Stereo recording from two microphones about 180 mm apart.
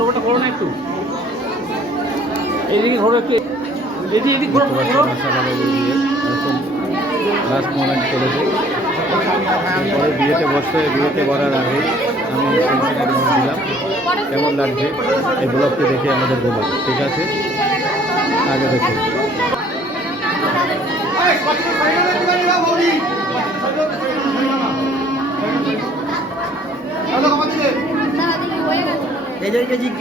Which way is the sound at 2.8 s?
25° right (ahead or behind).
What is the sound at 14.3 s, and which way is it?
Speech, 10° left (ahead or behind).